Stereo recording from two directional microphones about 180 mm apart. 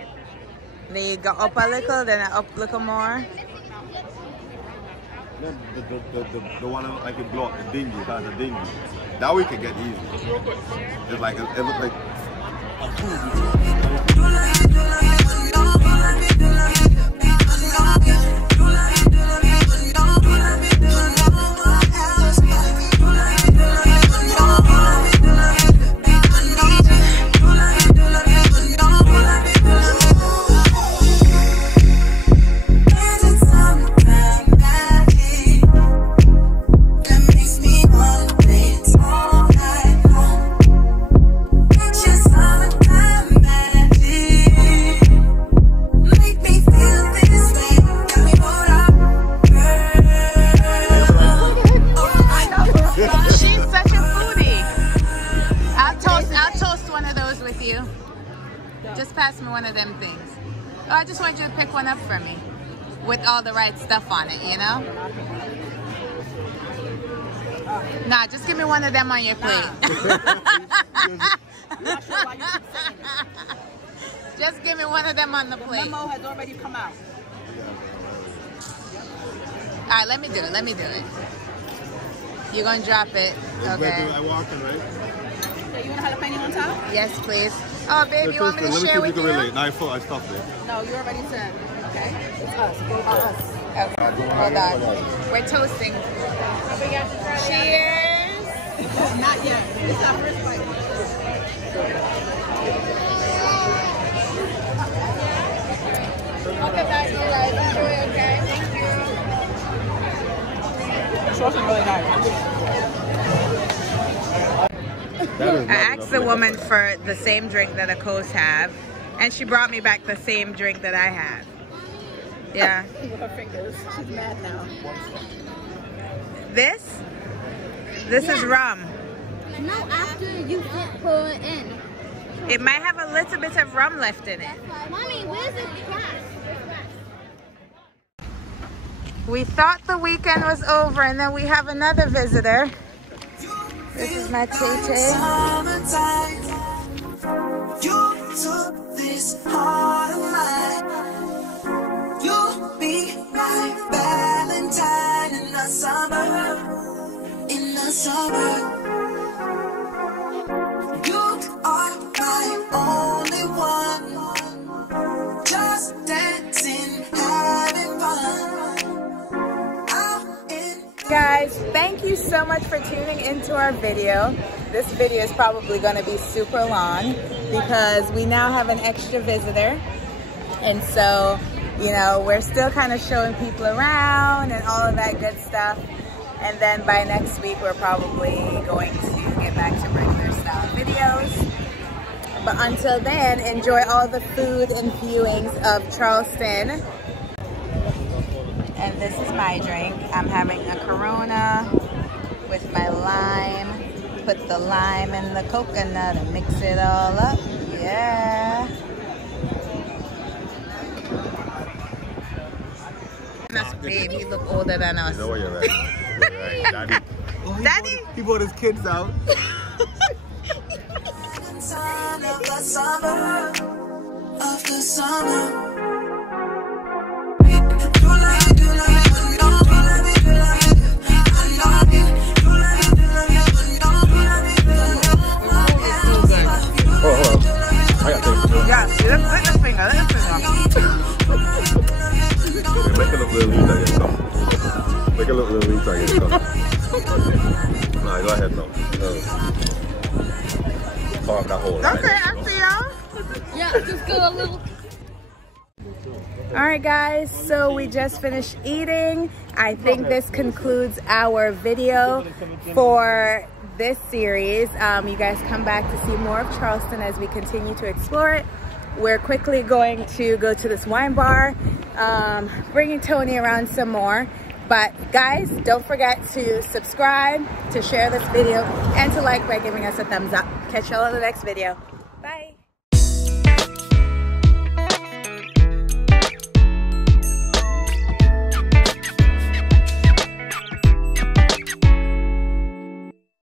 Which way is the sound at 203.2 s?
15° right (ahead or behind).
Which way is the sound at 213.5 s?
15° left (ahead or behind).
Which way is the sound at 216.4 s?
10° left (ahead or behind).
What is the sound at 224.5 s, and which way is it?
Music, centre (ahead or behind).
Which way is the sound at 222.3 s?
Centre (ahead or behind).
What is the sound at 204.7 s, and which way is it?
Speech, 15° right (ahead or behind).